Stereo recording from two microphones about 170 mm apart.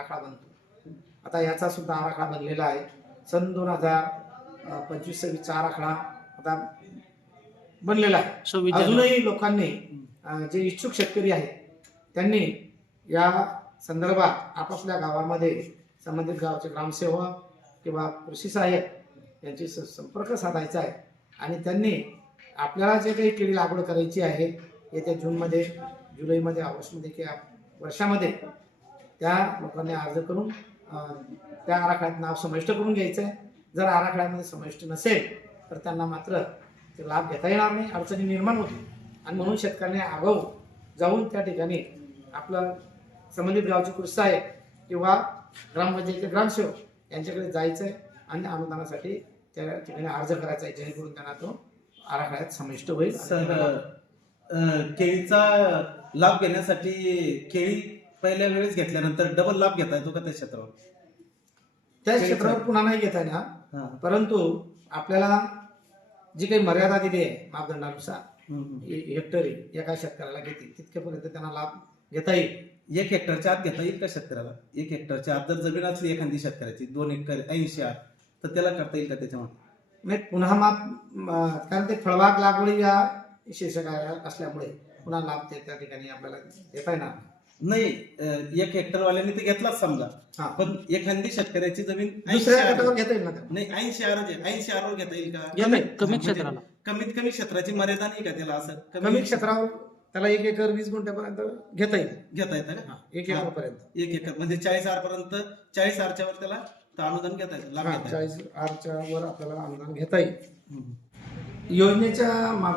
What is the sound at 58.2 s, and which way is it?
A man's voice, 60° left (ahead or behind).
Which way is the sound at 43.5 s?
Centre (ahead or behind).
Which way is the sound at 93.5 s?
80° left.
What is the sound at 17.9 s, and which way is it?
A man's voice, centre (ahead or behind).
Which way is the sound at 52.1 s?
Centre (ahead or behind).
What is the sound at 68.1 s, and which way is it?
Speech, 5° right (ahead or behind).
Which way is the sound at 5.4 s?
Centre (ahead or behind).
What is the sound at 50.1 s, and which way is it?
A man's voice, centre (ahead or behind).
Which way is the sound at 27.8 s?
Centre (ahead or behind).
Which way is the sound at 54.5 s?
60° left (ahead or behind).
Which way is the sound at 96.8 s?
80° left.